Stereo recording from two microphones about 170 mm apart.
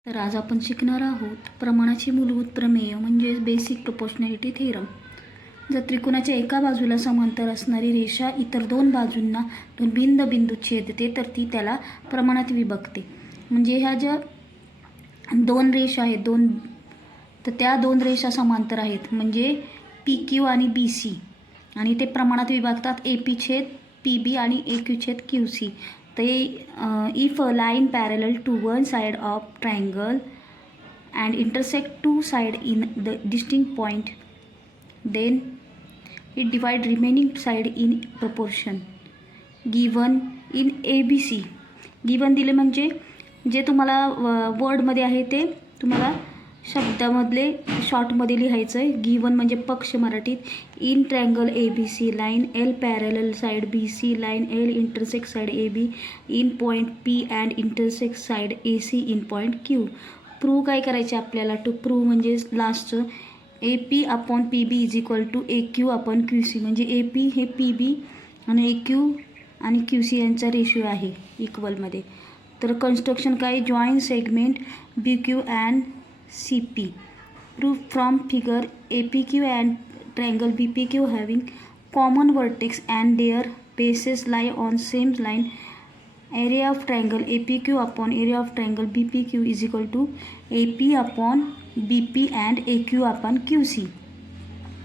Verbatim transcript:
तर आज आपण शिकणार आहोत प्रमाणाची मूलभूत प्रमेय म्हणजेच बेसिक प्रोपोर्शनॅलिटी थेरम. जर त्रिकोणाच्या एका बाजूला समांतर असणारी रेषा इतर दोन बाजूंना दोन भिन्न बिंदूत छेदते तर ती त्याला प्रमाणात विभक्ते. म्हणजे ह्या ज्या दोन रेषा आहेत दोन तर त्या दोन रेषा समांतर आहेत म्हणजे पी क्यू आणि बी सी आणि ते प्रमाणात विभागतात ए पी छेद पी बी आणि ए क्यू छेद क्यू सी. ते if a line parallel to one side of triangle and intersect two side in the distinct point, then it divide remaining side in proportion given in A B C. given दिले म्हणजे जे तुम्हाला वर्डमध्ये आहे ते तुम्हाला शब्दामधले शॉर्टमध्ये लिहायचं आहे. गिवन म्हणजे पक्ष मराठीत. In triangle A B C line L parallel side B C line L intersect side A be in point P and intersect side A C in point Q. Prove काय करायचे आपल्याला? टू प्रूव्ह म्हणजे लास्टचं A P upon P B is equal to A Q upon Q C. म्हणजे A P हे P बी आणि ए Q आणि Q C यांचा ratio आहे इक्वलमध्ये. तर कन्स्ट्रक्शन काय? Joint segment B Q and C P. Proof from figure A P Q and triangle B P Q having common vertex and there bases lie on same line. Area of triangle A P Q upon area of triangle B P Q is equal to A P upon B P and A Q upon Q C.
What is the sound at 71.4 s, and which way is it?
Speech, 15° left (ahead or behind).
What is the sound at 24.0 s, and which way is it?
A woman's voice, 20° left (ahead or behind).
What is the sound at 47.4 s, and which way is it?
A woman's voice, 15° left (ahead or behind).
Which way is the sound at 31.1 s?
15° left (ahead or behind).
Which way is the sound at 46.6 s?
15° left (ahead or behind).